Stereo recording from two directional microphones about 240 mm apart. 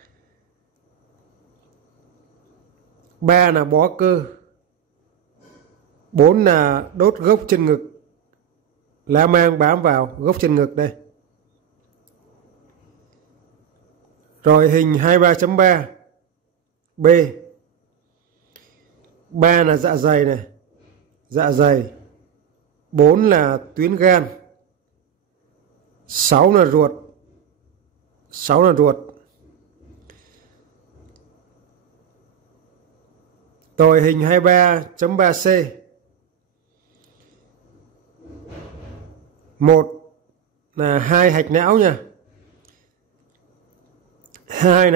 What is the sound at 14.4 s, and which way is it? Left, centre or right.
A man's voice, right.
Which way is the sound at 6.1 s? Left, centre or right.
Right.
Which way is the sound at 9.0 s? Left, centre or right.
Right.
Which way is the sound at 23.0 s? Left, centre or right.
Right.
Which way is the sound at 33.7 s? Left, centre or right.
Right.